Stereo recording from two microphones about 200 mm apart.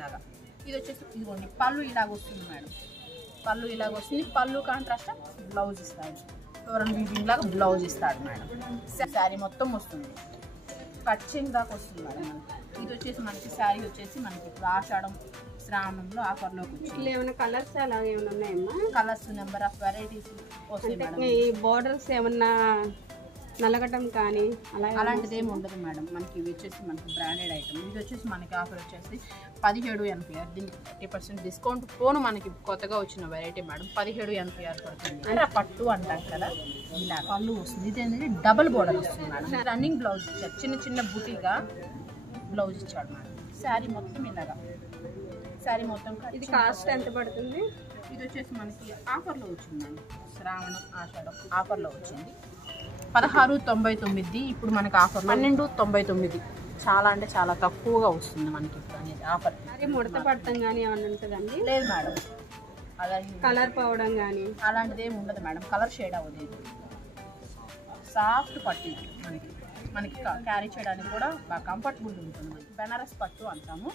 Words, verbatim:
ఇది వచ్చేసి ఇదిగోండి పళ్ళు ఇలాగ వస్తుంది మేడం, పళ్ళు ఇలాగ వస్తుంది. పళ్ళు కాంట్రాస్ట్ బ్లౌజ్ ఇస్తాడు, ఫ్లోరల్ వీవింగ్ లాగా బ్లౌజ్ ఇస్తాడు మేడం. శారీ మొత్తం వస్తుంది, కట్చింగ్ దాకా వస్తుంది మేడం. ఇది వచ్చేసి మనకి శారీ వచ్చేసి మనకి ఇప్పుడు ఆషాఢం శ్రావణంలో ఆఫర్లోకి వచ్చింది. ఏమైనా కలర్స్ అలాగే ఏమైనా ఉన్నాయమ్మా? కలర్స్ నెంబర్ ఆఫ్ వెరైటీస్ వస్తాయి మేడం. ఈ బోర్డర్స్ ఏమన్నా నలగటం కానీ అలా అలాంటిది ఏమి ఉండదు మేడం. మనకి ఇవి వచ్చేసి మనకి బ్రాండెడ్ ఐటమ్. ఇది వచ్చేసి మనకి ఆఫర్ వచ్చేసి పదిహేడు ఎనభై ఆరు, దీనికి థర్టీ పర్సెంట్ డిస్కౌంట్ పోను మనకి కొత్తగా వచ్చిన వెరైటీ మేడం. పదిహేడు ఎనభై ఆరు పడుతుంది. అంటే పట్టు అంటారు కదా, ఇలా పళ్ళు వస్తుంది. ఇది ఏంటంటే డబుల్ బోర్డర్ వస్తుంది మేడం. రన్నింగ్ బ్లౌజ్ ఇచ్చారు, చిన్న చిన్న బుటీగా బ్లౌజ్ ఇచ్చాడు మేడం. శారీ మొత్తం ఇలాగా, శారీ మొత్తం. ఇది కాస్ట్ ఎంత పడుతుంది? ఇది వచ్చేసి మనకి ఆఫర్లో వచ్చింది మేడం, శ్రావణం ఆషాఢం ఆఫర్లో వచ్చింది. పదహారు తొంభై తొమ్మిది ఇప్పుడు మనకి ఆఫర్ పన్నెండు తొంభై తొమ్మిది. చాలా అంటే చాలా తక్కువగా వస్తుంది మనకి ఇప్పుడు అనేది ఆఫర్. ముడత పడటం కానీ ఏమన్నా ఉంటుందండి? లేదు మేడం, అలాగే కలర్ పోవడం కానీ అలాంటిది ఏమి ఉండదు మేడం. కలర్ షేడ్ అవ్వదు, సాఫ్ట్ పట్టు మనకి మనకి క్యారీ చేయడానికి కూడా బాగా కంఫర్టబుల్ ఉంటుంది. మనకి బెనారస్ పట్టు అంటాము.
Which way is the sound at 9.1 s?
20° left (ahead or behind).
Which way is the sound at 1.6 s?
10° left (ahead or behind).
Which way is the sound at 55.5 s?
10° left (ahead or behind).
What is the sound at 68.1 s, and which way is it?
A woman's voice, 10° left (ahead or behind).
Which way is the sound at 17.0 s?
55° right (ahead or behind).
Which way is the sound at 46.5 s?
60° right (ahead or behind).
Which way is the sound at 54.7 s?
10° left (ahead or behind).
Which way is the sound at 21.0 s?
55° right (ahead or behind).